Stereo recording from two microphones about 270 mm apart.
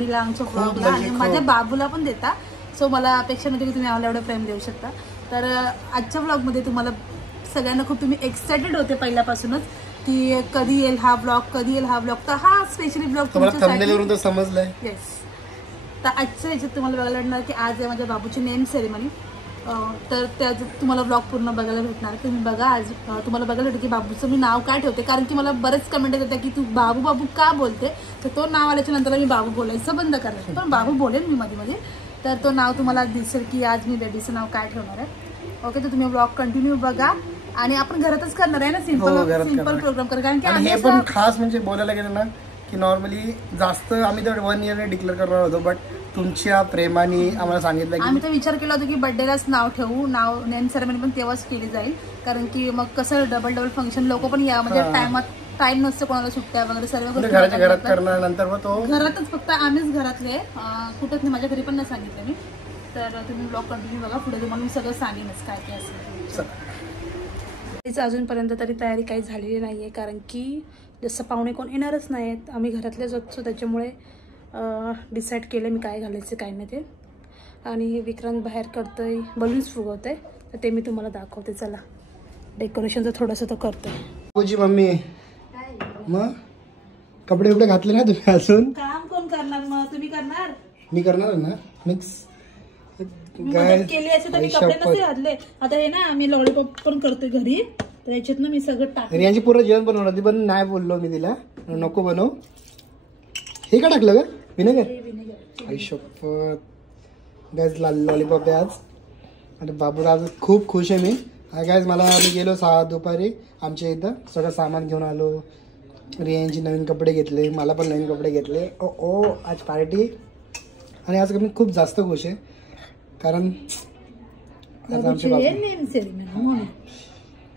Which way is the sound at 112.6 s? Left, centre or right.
Centre.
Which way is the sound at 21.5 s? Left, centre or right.
Centre.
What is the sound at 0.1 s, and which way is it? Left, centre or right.
Speech, centre.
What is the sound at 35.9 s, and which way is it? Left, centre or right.
A woman's voice, centre.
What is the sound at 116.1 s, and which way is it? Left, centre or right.
A man's voice, centre.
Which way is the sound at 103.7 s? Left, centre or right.
Centre.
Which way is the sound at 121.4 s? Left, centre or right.
Left.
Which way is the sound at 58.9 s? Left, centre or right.
Centre.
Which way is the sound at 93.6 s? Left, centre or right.
Left.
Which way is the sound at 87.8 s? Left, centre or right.
Left.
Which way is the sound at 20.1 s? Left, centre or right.
Centre.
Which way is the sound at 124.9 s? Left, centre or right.
Left.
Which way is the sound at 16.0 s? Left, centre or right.
Centre.